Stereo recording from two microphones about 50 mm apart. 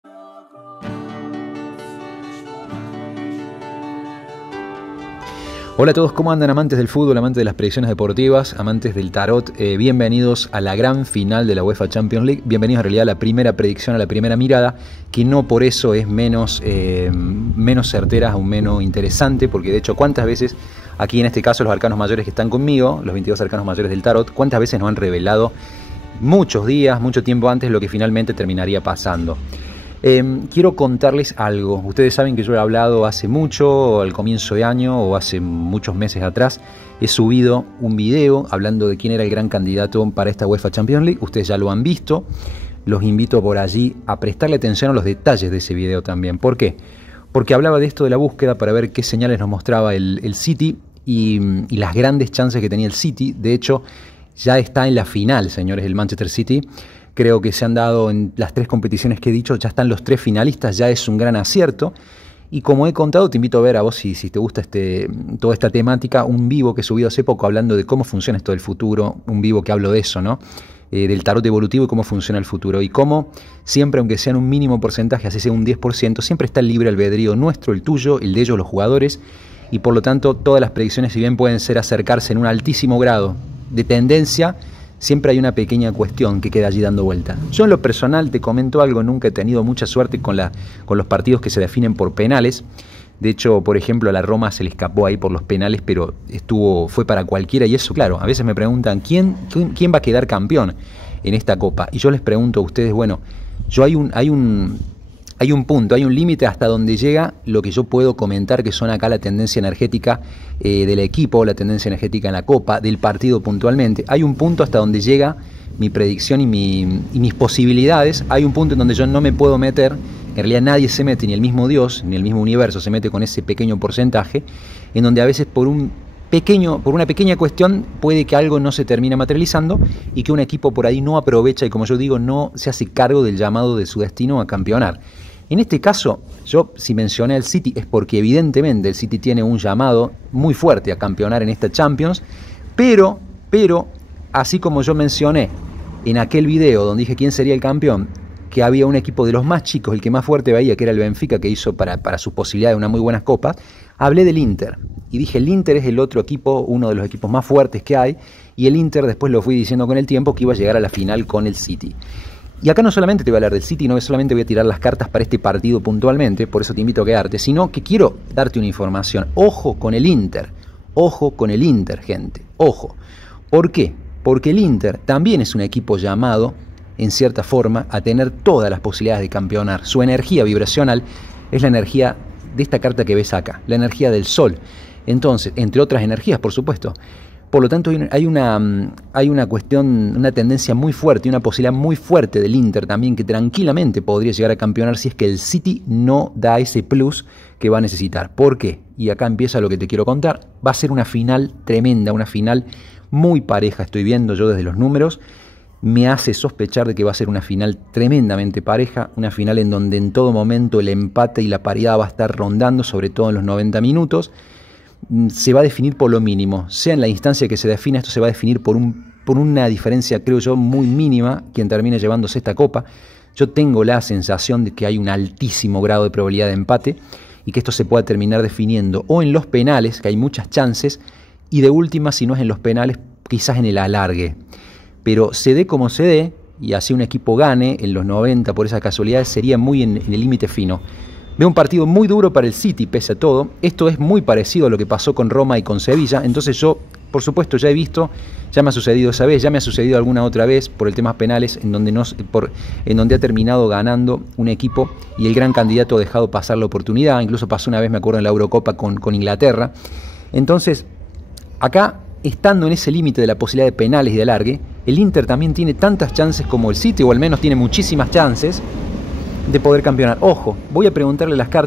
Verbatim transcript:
Hola a todos, ¿cómo andan amantes del fútbol, amantes de las predicciones deportivas, amantes del tarot? Eh, bienvenidos a la gran final de la UEFA Champions League, bienvenidos en realidad a la primera predicción, a la primera mirada, que no por eso es menos, eh, menos certera o menos interesante, porque de hecho cuántas veces, aquí en este caso los arcanos mayores que están conmigo, los veintidós arcanos mayores del tarot, cuántas veces nos han revelado muchos días, mucho tiempo antes lo que finalmente terminaría pasando. Eh, quiero contarles algo. Ustedes saben que yo he hablado hace mucho, al comienzo de año o hace muchos meses atrás, he subido un video hablando de quién era el gran candidato para esta UEFA Champions League. Ustedes ya lo han visto. Los invito por allí a prestarle atención a los detalles de ese video también. ¿Por qué? Porque hablaba de esto de la búsqueda para ver qué señales nos mostraba el, el City y, y las grandes chances que tenía el City. De hecho, ya está en la final, señores, el Manchester City. Creo que se han dado en las tres competiciones que he dicho, ya están los tres finalistas, ya es un gran acierto. Y como he contado, te invito a ver a vos, si, si te gusta este, toda esta temática, un vivo que he subido hace poco hablando de cómo funciona esto del futuro, un vivo que hablo de eso, ¿no? Eh, del tarot evolutivo y cómo funciona el futuro. Y cómo siempre, aunque sean un mínimo porcentaje, así sea un diez por ciento, siempre está el libre albedrío nuestro, el tuyo, el de ellos, los jugadores. Y por lo tanto, todas las predicciones, si bien pueden ser acercarse en un altísimo grado de tendencia, siempre hay una pequeña cuestión que queda allí dando vuelta. Yo en lo personal te comento algo, nunca he tenido mucha suerte con, la, con los partidos que se definen por penales. De hecho, por ejemplo, a la Roma se le escapó ahí por los penales, pero estuvo, fue para cualquiera. Y eso, claro, a veces me preguntan, ¿quién, quién, quién va a quedar campeón en esta Copa? Y yo les pregunto a ustedes, bueno, yo hay un, hay un, hay un punto, hay un límite hasta donde llega lo que yo puedo comentar, que son acá la tendencia energética eh, del equipo, la tendencia energética en la Copa, del partido puntualmente. Hay un punto hasta donde llega mi predicción y, mi, y mis posibilidades. Hay un punto en donde yo no me puedo meter, en realidad nadie se mete, ni el mismo Dios, ni el mismo universo se mete con ese pequeño porcentaje, en donde a veces por un pequeño, por una pequeña cuestión puede que algo no se termine materializando y que un equipo por ahí no aprovecha y, como yo digo, no se hace cargo del llamado de su destino a campeonar. En este caso, yo si mencioné al City es porque evidentemente el City tiene un llamado muy fuerte a campeonar en esta Champions, pero, pero así como yo mencioné en aquel video donde dije quién sería el campeón, que había un equipo de los más chicos, el que más fuerte veía, que era el Benfica, que hizo para, para sus posibilidades una muy buena copa, hablé del Inter y dije el Inter es el otro equipo, uno de los equipos más fuertes que hay, y el Inter después lo fui diciendo con el tiempo que iba a llegar a la final con el City. Y acá no solamente te voy a hablar del City, no solamente voy a tirar las cartas para este partido puntualmente, por eso te invito a quedarte, sino que quiero darte una información. Ojo con el Inter, ojo con el Inter, gente, ojo. ¿Por qué? Porque el Inter también es un equipo llamado, en cierta forma, a tener todas las posibilidades de campeonar. Su energía vibracional es la energía de esta carta que ves acá, la energía del Sol. Entonces, entre otras energías, por supuesto. Por lo tanto, hay una, hay una cuestión, una tendencia muy fuerte, una posibilidad muy fuerte del Inter también, que tranquilamente podría llegar a campeonar si es que el City no da ese plus que va a necesitar. ¿Por qué? Y acá empieza lo que te quiero contar. Va a ser una final tremenda, una final muy pareja, estoy viendo yo desde los números. Me hace sospechar de que va a ser una final tremendamente pareja, una final en donde en todo momento el empate y la paridad va a estar rondando, sobre todo en los noventa minutos. Se va a definir por lo mínimo, sea en la instancia que se defina, esto se va a definir por, un, por una diferencia, creo yo, muy mínima, quien termine llevándose esta copa. Yo tengo la sensación de que hay un altísimo grado de probabilidad de empate y que esto se pueda terminar definiendo o en los penales, que hay muchas chances, y de última, si no es en los penales, quizás en el alargue. Pero se dé como se dé, y así un equipo gane en los noventa por esas casualidades, sería muy en, en el límite fino. Veo un partido muy duro para el City, pese a todo. Esto es muy parecido a lo que pasó con Roma y con Sevilla. Entonces yo, por supuesto, ya he visto, ya me ha sucedido esa vez, ya me ha sucedido alguna otra vez por el tema penales, en donde, no, por, en donde ha terminado ganando un equipo y el gran candidato ha dejado pasar la oportunidad. Incluso pasó una vez, me acuerdo, en la Eurocopa con, con Inglaterra. Entonces, acá, estando en ese límite de la posibilidad de penales y de alargue, el Inter también tiene tantas chances como el City, o al menos tiene muchísimas chances de poder campeonar. Ojo, voy a preguntarle las cartas.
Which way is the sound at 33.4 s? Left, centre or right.
Centre.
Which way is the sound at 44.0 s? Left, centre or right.
Left.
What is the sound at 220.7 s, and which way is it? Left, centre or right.
A man's voice, left.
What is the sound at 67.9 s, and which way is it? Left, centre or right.
Speech, centre.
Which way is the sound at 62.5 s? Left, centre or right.
Left.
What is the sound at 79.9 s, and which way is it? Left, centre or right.
Speech, centre.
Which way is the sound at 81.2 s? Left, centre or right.
Centre.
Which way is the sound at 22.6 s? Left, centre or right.
Centre.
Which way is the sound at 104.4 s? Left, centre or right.
Left.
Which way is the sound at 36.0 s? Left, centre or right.
Left.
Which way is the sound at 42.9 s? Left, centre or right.
Left.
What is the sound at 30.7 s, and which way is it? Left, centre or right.
Speech, centre.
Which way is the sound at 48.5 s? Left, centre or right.
Centre.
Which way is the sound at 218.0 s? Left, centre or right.
Centre.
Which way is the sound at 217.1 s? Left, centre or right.
Left.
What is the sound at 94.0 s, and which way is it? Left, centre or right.
Speech, centre.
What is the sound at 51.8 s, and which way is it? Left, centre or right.
Speech, centre.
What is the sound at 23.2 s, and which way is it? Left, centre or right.
Speech, left.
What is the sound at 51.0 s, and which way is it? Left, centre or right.
Speech, left.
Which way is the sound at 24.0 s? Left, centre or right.
Centre.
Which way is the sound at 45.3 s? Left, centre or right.
Left.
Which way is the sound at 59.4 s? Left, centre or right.
Left.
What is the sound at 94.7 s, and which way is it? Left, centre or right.
Speech, left.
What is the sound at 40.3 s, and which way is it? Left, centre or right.
Speech, left.